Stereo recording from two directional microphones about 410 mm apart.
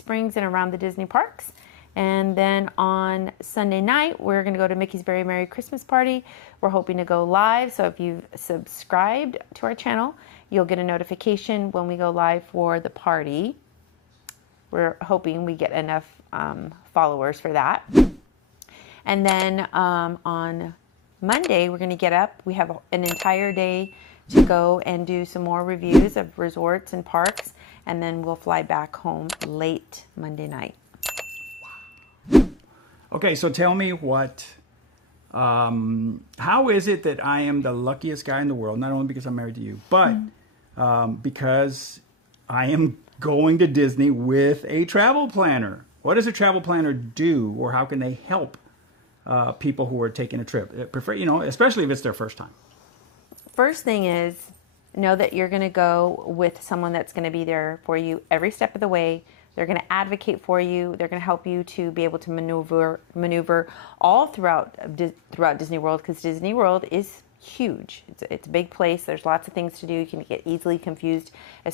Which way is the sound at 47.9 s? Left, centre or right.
Right.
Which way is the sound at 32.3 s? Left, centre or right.
Centre.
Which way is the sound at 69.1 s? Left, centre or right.
Left.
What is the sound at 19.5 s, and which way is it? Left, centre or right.
Speech, left.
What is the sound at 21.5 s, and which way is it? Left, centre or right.
Speech, left.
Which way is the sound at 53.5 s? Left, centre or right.
Left.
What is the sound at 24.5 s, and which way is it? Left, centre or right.
Speech, left.